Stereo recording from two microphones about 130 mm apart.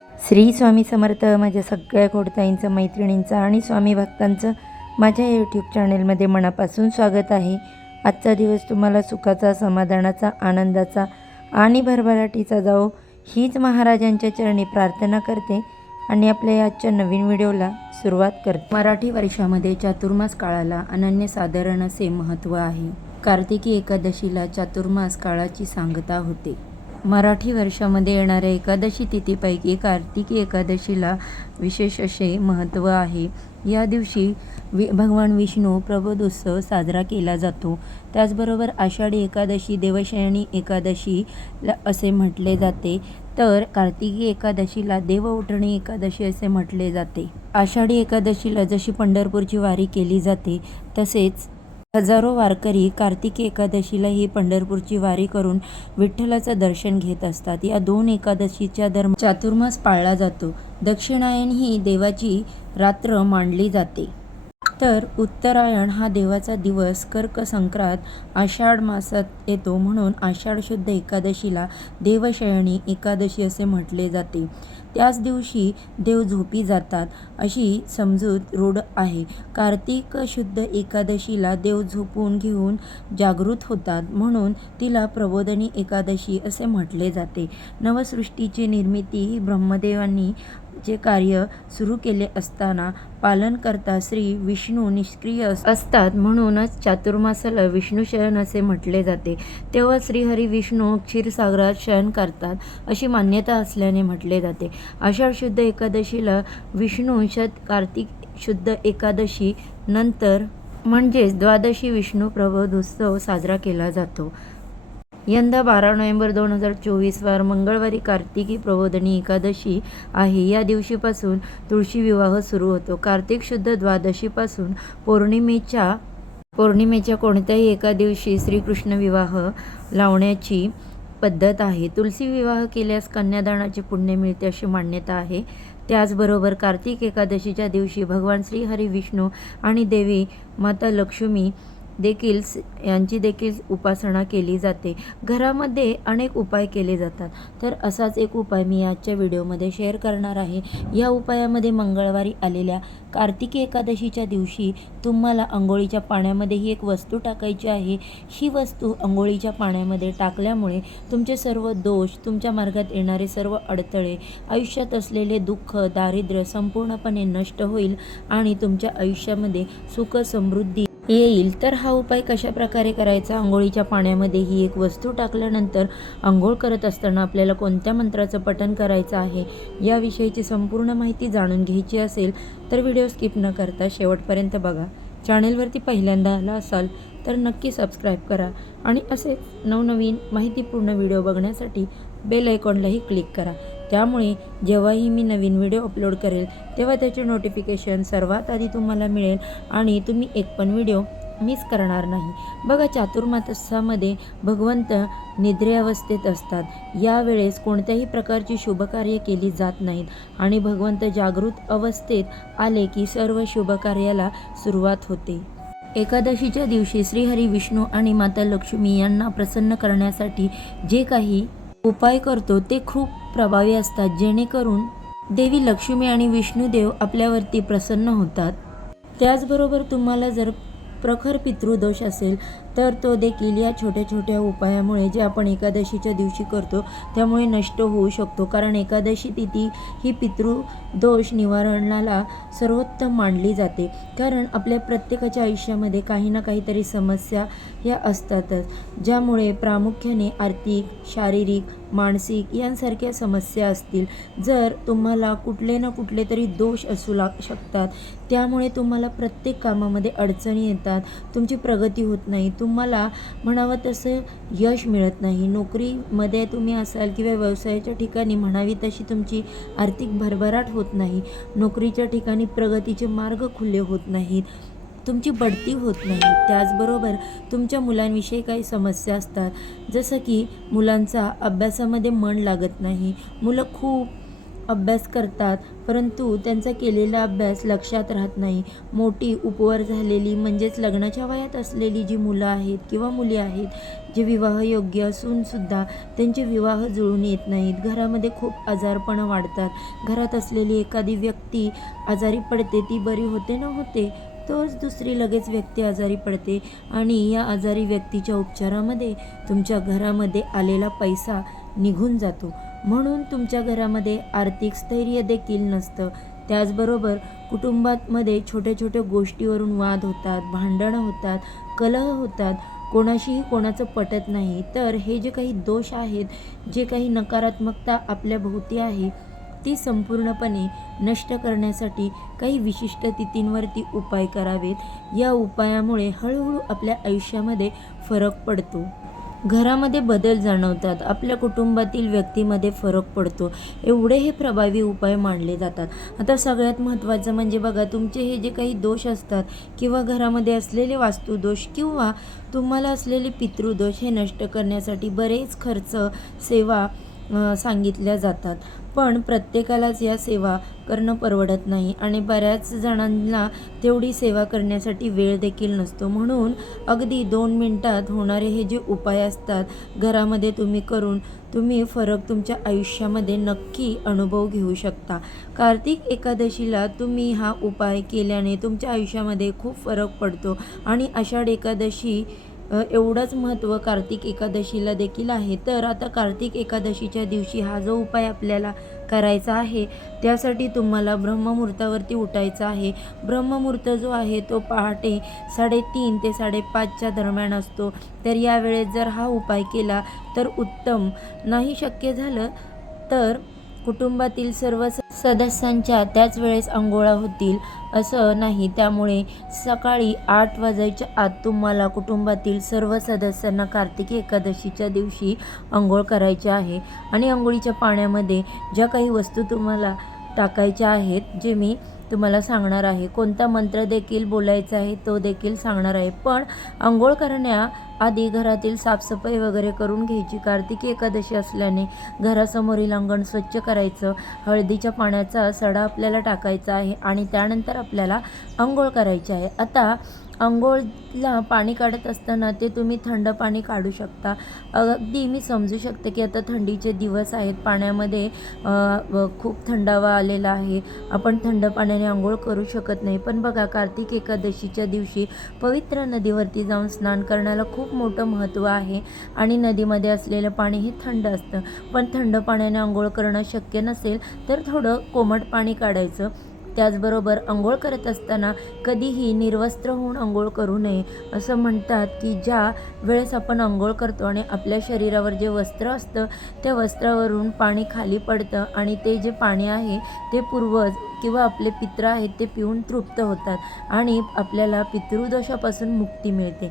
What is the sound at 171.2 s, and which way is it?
A woman's voice, 45° left (ahead or behind).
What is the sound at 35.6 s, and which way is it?
A woman's voice, 25° left (ahead or behind).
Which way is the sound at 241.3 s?
35° left (ahead or behind).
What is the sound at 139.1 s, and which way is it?
A woman's voice, 40° left (ahead or behind).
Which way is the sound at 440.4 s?
30° left (ahead or behind).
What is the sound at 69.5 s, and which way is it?
A woman's voice, 35° left (ahead or behind).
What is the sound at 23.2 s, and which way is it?
A woman's voice, 40° left (ahead or behind).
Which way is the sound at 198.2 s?
30° left (ahead or behind).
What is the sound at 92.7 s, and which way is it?
A woman's voice, 35° left (ahead or behind).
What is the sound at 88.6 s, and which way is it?
Speech, 40° right (ahead or behind).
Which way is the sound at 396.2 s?
35° left (ahead or behind).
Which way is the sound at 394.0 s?
35° left (ahead or behind).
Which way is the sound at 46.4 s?
30° left (ahead or behind).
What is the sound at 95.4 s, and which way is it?
A woman's voice, 40° left (ahead or behind).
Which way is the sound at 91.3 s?
35° left (ahead or behind).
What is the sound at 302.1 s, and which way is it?
A woman's voice, 35° left (ahead or behind).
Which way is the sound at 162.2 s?
50° left (ahead or behind).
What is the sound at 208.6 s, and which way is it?
A woman's voice, 45° left (ahead or behind).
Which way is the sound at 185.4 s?
45° left (ahead or behind).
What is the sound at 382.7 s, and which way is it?
A woman's voice, 30° left (ahead or behind).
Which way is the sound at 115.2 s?
50° left (ahead or behind).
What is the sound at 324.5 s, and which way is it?
Speech, 35° left (ahead or behind).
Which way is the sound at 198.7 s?
40° left (ahead or behind).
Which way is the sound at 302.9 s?
35° left (ahead or behind).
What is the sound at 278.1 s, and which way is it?
A woman's voice, 45° left (ahead or behind).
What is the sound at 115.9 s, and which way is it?
A woman's voice, 45° left (ahead or behind).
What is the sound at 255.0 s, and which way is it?
A woman's voice, 35° left (ahead or behind).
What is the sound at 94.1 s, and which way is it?
Speech, 45° right (ahead or behind).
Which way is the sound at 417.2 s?
30° left (ahead or behind).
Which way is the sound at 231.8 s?
50° left (ahead or behind).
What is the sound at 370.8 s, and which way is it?
A woman's voice, 30° left (ahead or behind).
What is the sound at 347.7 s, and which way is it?
A woman's voice, 35° left (ahead or behind).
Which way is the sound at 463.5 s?
35° left (ahead or behind).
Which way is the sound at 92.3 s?
35° left (ahead or behind).